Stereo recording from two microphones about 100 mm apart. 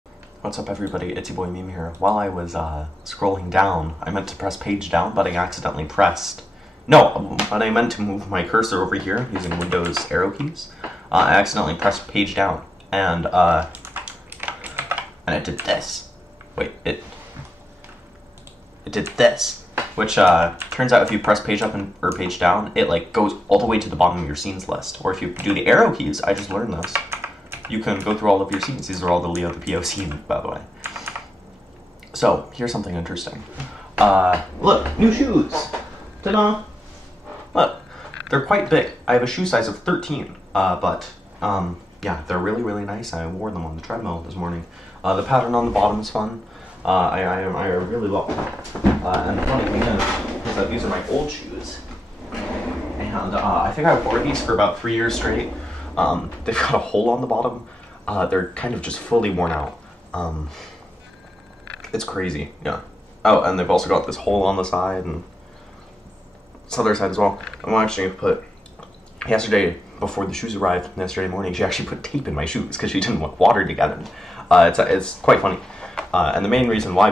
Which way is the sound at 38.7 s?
5° left (ahead or behind).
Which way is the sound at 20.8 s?
Centre (ahead or behind).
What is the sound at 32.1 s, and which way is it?
Speech, 5° right (ahead or behind).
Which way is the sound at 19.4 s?
5° right (ahead or behind).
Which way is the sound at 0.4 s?
Centre (ahead or behind).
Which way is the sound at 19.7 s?
10° right (ahead or behind).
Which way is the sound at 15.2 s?
5° right (ahead or behind).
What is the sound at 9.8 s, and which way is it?
Speech, centre (ahead or behind).